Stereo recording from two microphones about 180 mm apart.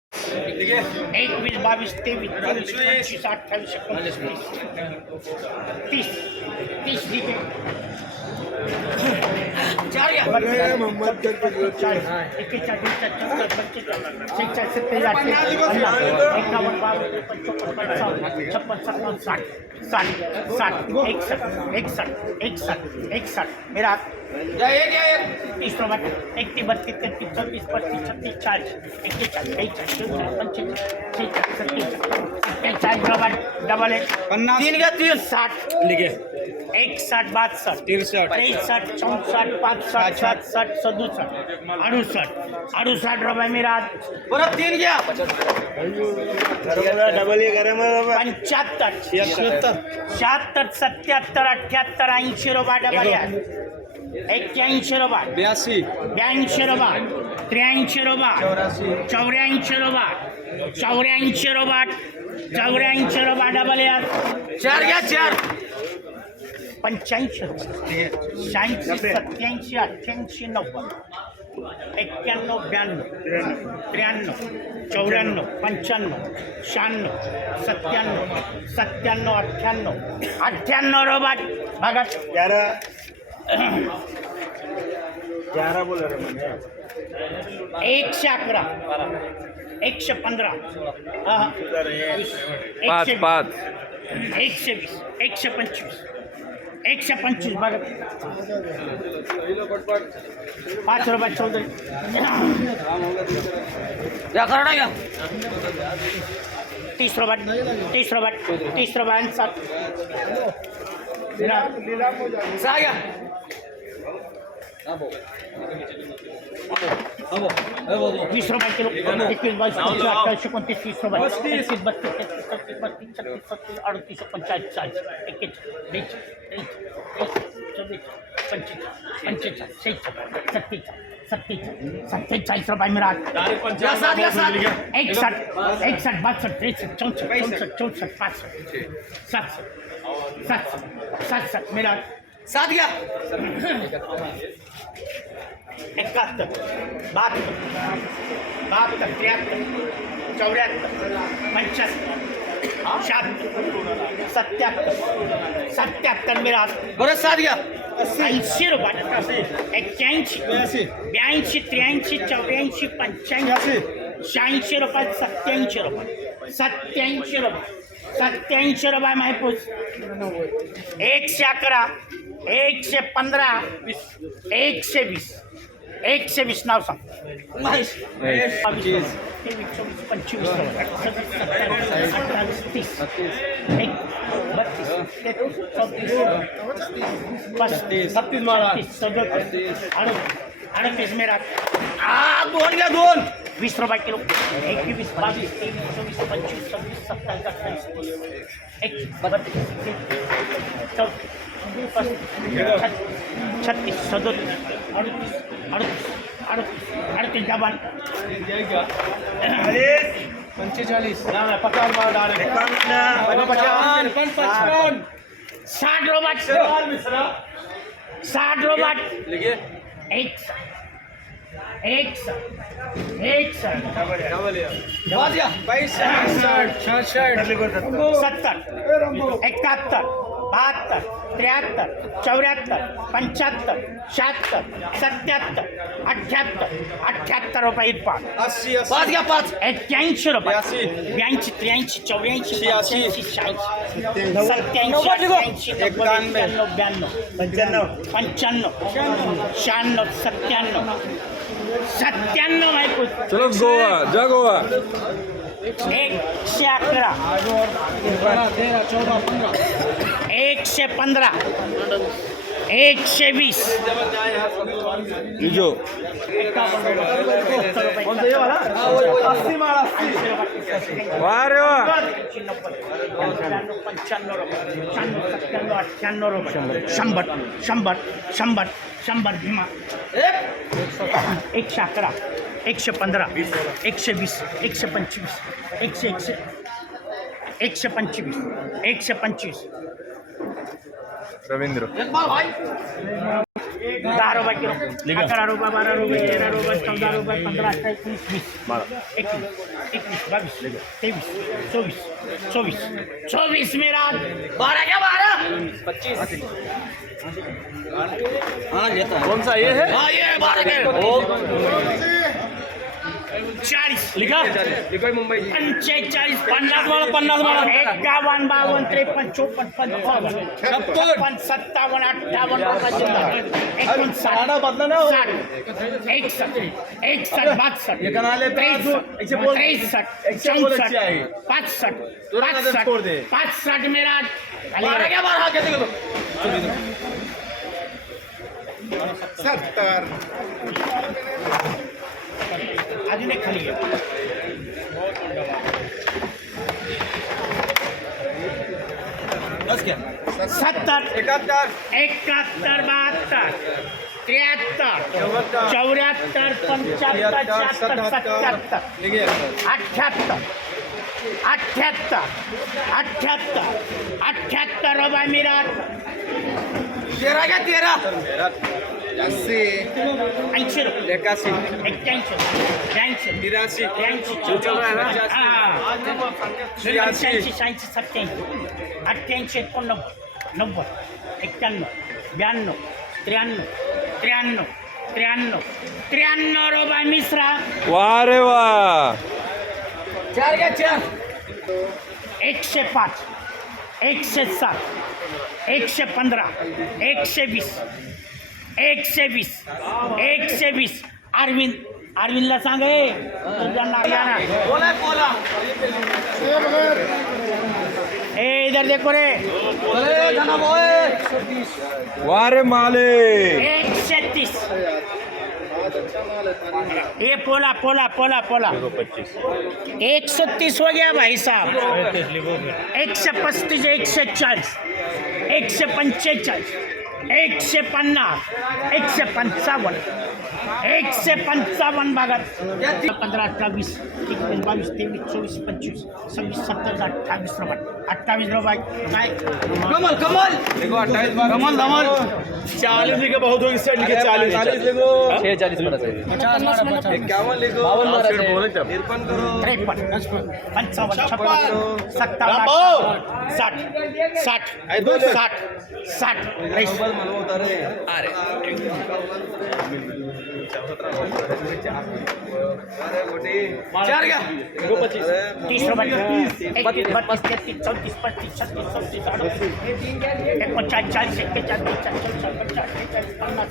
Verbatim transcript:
एकवीस बावीस तेवीस चोवीस पंचवीस अठ्ठावीस एकोणतीस तीस तीस छप्पन सत्तावन साठ साठ साठ एकसठ एकसठ एकसठ एकसठ मेरा तीस एकतीस बत्तीस तेहतीस चौतीस पस्तीस छत्तीस चालीस एक्केचाळीस बेचाळीस चौचाळीस पंचेचाळीस शेहेचाळीस सत्तेचाळीस सत्तेचाळीस डबल डबल एक पन्नास तीन घ्या तीन साठ एकसाठ बासष्ट त्रेसष्ट त्रेसष्ट चौसष्ट पासष्ट सातसष्ट सदुसष्ट अडुसष्ट अडुसष्ट रुपये मिराज परत तीन घ्या डबल पंच्याहत्तर शहात्तर सत्याहत्तर अठ्ठ्याहत्तर ऐंशी रुपये डबल एक्क्याऐंशी रुपये ब्याऐंशी ब्याऐंशी रुपये त्र्याऐंशी रुपये चौऱ्याऐंशी रुपये चौऱ्याऐंशी रुपये चौऱ्याऐंशी रुपये डबल एक चार घ्या चार पंच्याऐंशी शहाऐंशी सत्याऐंशी अठ्ठ्याऐंशी नव्वद एक्क्याण्णव ब्याण्णव त्र्याण्णव चौऱ्याण्णव पंच्याण्णव शहाण्णव सत्त्याण्णव सत्त्याण्णव अठ्ठ्याण्णव अठ्ठ्याण्णव रुपये भागात ग्यारह ग्यारह बोल रहे एकशे अकरा एकशे पंधरा एकशे पाच एकशे वीस एकशे पंचवीस एकशे पंचवीस बघा पाच रुपये चौधरी या करा घ्या तीस रुपये तीस रुपये तीस रुपये सात सहा घ्या वीस रुपये किलो एकवीस बावीस पंचवीस अठ्ठावीस एकोणतीस तीस रुपये एकतीस बत्तीस तेहतीस चौतीस बत्तीस छत्तीस सत्तीस अडतीस एकोणचाळीस चाळीस एक्केचाळीस चोवीस पंचेचाळीस पंचेचाळीस शेहेचाळीस सत्तेचाळीस सत्तेचाळीस सत्तेचाळीस रुपये मिळाल एकसष्ट एकसष्ट बासष्ट त्रेसष्ट चौसष्ट चौसष्ट चौसष्ट पासष्ट सातसष्ट सातसष्ट सातसष्ट मिळाल सात घ्या एकाहत्तर बहात्तर बहात्तर त्र्याहत्तर चौऱ्याहत्तर पंच्याहत्तर शहात्तर सत्याहत्तर सत्याहत्तर मिळाल बरं सात घ्या ऐंशी रुपये एक्क्याऐंशी ब्याऐंशी त्र्याऐंशी चौऱ्याऐंशी पंच्याऐंशी शहाऐंशी रुपये सत्याऐंशी रुपये सत्याऐंशी रुपये सत्याऐंशी रुपये महफूज एकशे अकरा एकशे पंधरा एकशे वीस एकशे वीस नाव सांग बावीस तेवीस चोवीस पंचवीस सत्तावीस अठ्ठावीस तीस एक बत्तीस तेहतीस चौतीस पस्तीस छत्तीस सदतीस अडतीस अडतीस मेरा दोन घ्या दोन वीस रुपये किलो एकवीस बावीस तेवीस चोवीस पंचवीस सव्वीस सत्तावीस अठ्ठावीस एक बत्तीस चौतीस छत्तीस सदतीस अडतीस अडतीस अडतीस अडतीस डबल पंचेचाळीस साठ रोबाट साठ रोबाट एक एक एक सत्तर एकाहत्तर बहात्तर त्र्याहत्तर चौऱ्याहत्तर पंच्याहत्तर शहात्तर सत्याहत्तर अठ्ठ्याहत्तर अठ्ठ्याहत्तर रुपये पाच पाच घ्या पाच एक्क्याऐंशी रुपये ब्याऐंशी त्र्याऐंशी चौऱ्याऐंशी शहाऐंशी सत्याऐंशी एक्क्याण्णव ब्याण्णव पंच्याण्णव पंच्याण्णव शहाण्णव सत्त्याण्णव सत्त्याण्णव आहे चलो गोवा जा गोवा एकशे अकरा, एकशे पंधरा, एकशे वीस, जो पंच्याण्णव सत्त्याण्णव अठ्ठ्याण्णव रुपये, शंभर शंभर शंभर शंभर भीमा एकशे अकरा, एकशे पंधरा, एकशे वीस, एकशे पंचवीस, एकशे एकशे एकशे पंचवीस, एकशे पंचवीस रवींद्र दहा रुपये किलो, अकरा रुपये, बारा रुपये, तेरा रुपये, चौदा रुपये, पंधरा, अठरा, एकोणीस, वीस, एकवीस, एकवीस, बावीस, तेवीस, चोवीस, चोवीस, चोवीस मेरा बारह क्या बारह पच्चीस। हाँ लेता है। कौन सा ये है? हाँ ये बारह के चालीस लिखा मुंबई पंचेचाळीस पन्नास वाला पन्नास वाला एकावन्न बावन्न त्रेपन्न चोपन्न पंचावन्न छप्पन सत्तावन्न अठ्ठावन्न एकोणसाठ साठ एकसष्ट एकसष्ट बासष्ट त्रेसष्ट चौसष्ट पासष्ट पासष्ट पासष्ट मेरा सत्तर अजून एक खाली आहे सत्तर एकाहत्तर एकाहत्तर बहात्तर त्र्याहत्तर चौऱ्याहत्तर पंच्याहत्तर शहात्तर सत्याहत्तर अठ्ठ्याहत्तर अठ्ठ्याहत्तर अठ्ठ्याहत्तर अठ्ठ्याहत्तर रुपये मेरा तेरा का तेरा अस्सी ऐंशी रुपये एकासी एक्क्याऐंशी त्र्याऐंशी तिरासी त्र्याऐंशी शहाऐंशी शहाऐंशी सत्त्याऐंशी अठ्ठ्याऐंशी एकोणनव्वद नव्वद एक्क्याण्णव ब्याण्णव त्र्याण्णव त्र्याण्णव त्र्याण्णव त्र्याण्णव रुपये मिश्रा वा रे वा चार घ्या चार एकशे पाच एकशे सात एकशे पंधरा एकशे वीस एकशे वीस एकशे वीस अरविंद अरविंदला सांग ए इधर देखो रे वारे माले एकशे तीस ये पोला पोला पोला पोला एक सौ तीस हो गया भाई साहब एक सौ पस्तीस एकशे चाळीस एकशे पंचेचाळीस एकशे पन्नास एकशे पंचावन्न एकशे पंचावन्न भागात पंधरा अठ्ठावीस एकवीस बावीस तेवीस चोवीस पंचवीस सव्वीस सत्तावीस अठ्ठावीस रुपये अठ्ठावीस रुपये काय कमल कमल देखो अट्ठाईस कमल कमल चालीस लिखे बहुत होगी सेट लिखे चालीस चालीस लिखो छः चालीस इक्यावन लिखो तिरपन करो तिरपन पंचावन छप्पन सत्तावन साठ साठ साठ साठ अरे चार का तीस रुपये बत्तीस तैंतीस चौंतीस पच्चीस छत्तीस सत्तीस अड़तीस एक पचास चालीस इक्कीस चालीस पचास चौंसठ पचास पचास पन्नास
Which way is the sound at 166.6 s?
35° left (ahead or behind).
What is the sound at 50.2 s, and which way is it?
A woman's voice, 15° left (ahead or behind).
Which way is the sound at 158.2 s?
45° left (ahead or behind).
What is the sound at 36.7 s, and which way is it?
A woman's voice, 15° left (ahead or behind).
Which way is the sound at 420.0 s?
50° right (ahead or behind).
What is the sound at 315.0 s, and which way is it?
A man's voice, 65° left (ahead or behind).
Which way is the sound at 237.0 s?
30° left (ahead or behind).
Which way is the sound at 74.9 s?
50° left (ahead or behind).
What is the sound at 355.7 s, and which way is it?
A man's voice, 40° left (ahead or behind).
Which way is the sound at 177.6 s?
15° right (ahead or behind).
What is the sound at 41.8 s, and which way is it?
A man's voice, 50° left (ahead or behind).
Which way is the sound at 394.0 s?
30° left (ahead or behind).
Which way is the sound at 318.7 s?
45° left (ahead or behind).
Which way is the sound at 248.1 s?
35° left (ahead or behind).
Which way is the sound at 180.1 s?
40° left (ahead or behind).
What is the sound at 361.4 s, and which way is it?
A man's voice, 20° left (ahead or behind).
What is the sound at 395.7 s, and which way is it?
A woman's voice, 45° left (ahead or behind).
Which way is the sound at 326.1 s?
60° left (ahead or behind).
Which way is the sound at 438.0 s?
55° right (ahead or behind).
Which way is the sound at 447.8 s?
30° left (ahead or behind).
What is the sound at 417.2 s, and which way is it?
A man's voice, 25° right (ahead or behind).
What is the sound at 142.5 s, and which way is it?
A man's voice, 20° left (ahead or behind).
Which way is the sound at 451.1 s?
65° right (ahead or behind).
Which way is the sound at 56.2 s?
30° left (ahead or behind).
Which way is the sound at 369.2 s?
75° right (ahead or behind).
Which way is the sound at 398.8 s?
50° left (ahead or behind).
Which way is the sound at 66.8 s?
20° left (ahead or behind).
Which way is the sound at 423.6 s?
30° right (ahead or behind).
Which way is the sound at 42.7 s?
30° left (ahead or behind).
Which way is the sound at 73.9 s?
80° left.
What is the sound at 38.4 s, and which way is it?
Speech, 25° left (ahead or behind).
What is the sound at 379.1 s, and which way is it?
A woman's voice, 45° left (ahead or behind).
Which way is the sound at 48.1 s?
30° left (ahead or behind).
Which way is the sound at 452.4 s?
35° right (ahead or behind).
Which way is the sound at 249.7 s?
40° left (ahead or behind).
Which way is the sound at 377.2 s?
55° left (ahead or behind).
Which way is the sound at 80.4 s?
20° left (ahead or behind).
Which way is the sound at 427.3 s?
25° right (ahead or behind).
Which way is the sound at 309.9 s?
35° left (ahead or behind).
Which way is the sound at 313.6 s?
65° left (ahead or behind).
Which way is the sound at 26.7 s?
15° left (ahead or behind).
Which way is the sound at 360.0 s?
15° left (ahead or behind).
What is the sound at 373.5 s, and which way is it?
A man's voice, 45° left (ahead or behind).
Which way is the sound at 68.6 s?
15° left (ahead or behind).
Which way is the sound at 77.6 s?
80° left.